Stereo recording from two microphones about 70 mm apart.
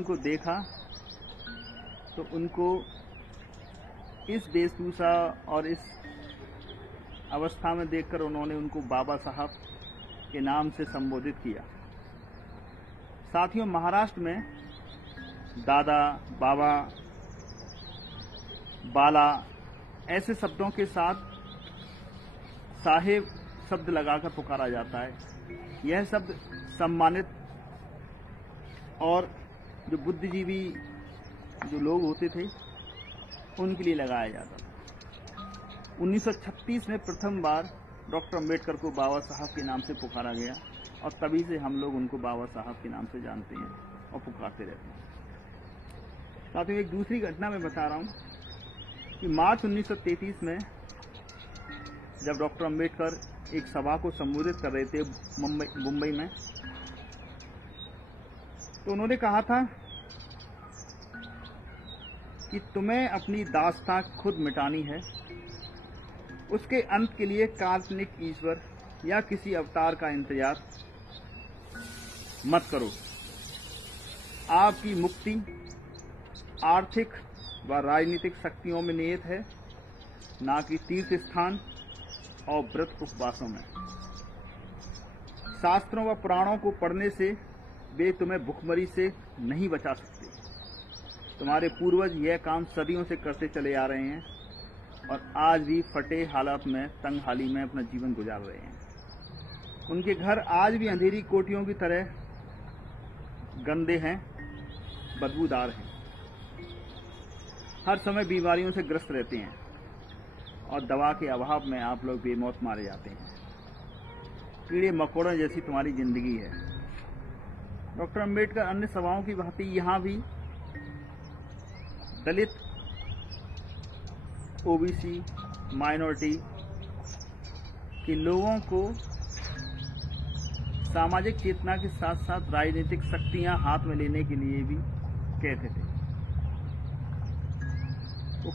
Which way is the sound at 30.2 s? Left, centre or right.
Centre.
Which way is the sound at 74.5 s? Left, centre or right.
Centre.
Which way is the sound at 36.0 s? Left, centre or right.
Right.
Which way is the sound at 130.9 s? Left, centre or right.
Right.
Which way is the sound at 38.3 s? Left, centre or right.
Right.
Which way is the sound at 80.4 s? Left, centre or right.
Centre.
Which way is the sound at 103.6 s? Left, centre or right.
Centre.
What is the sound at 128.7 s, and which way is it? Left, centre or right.
Speech, left.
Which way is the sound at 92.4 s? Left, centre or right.
Right.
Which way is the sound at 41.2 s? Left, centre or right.
Right.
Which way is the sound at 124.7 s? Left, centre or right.
Right.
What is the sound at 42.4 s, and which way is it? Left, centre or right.
Speech, right.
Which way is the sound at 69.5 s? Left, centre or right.
Centre.